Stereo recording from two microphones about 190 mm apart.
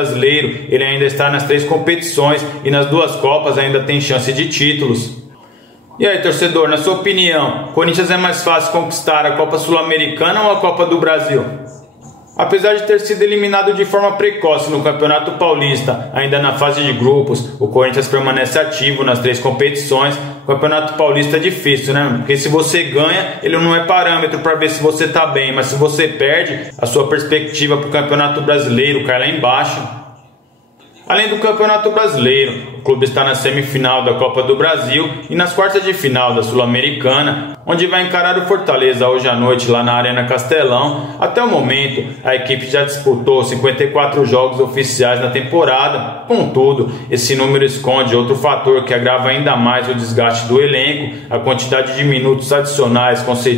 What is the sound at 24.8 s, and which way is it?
A man's voice, 10° right (ahead or behind).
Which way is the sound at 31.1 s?
10° right (ahead or behind).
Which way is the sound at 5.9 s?
5° right (ahead or behind).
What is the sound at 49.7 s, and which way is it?
A man's voice, 10° right (ahead or behind).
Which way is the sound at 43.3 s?
10° right (ahead or behind).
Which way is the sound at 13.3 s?
10° right (ahead or behind).